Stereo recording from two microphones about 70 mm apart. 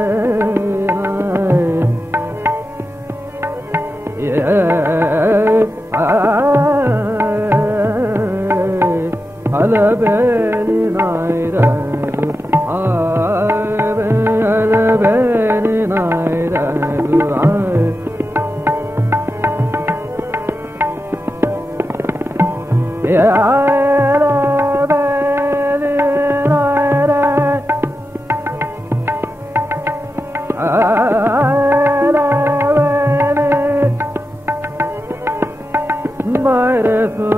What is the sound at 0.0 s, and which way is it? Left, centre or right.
Music, right.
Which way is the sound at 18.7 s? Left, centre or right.
Right.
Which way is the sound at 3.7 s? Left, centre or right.
Right.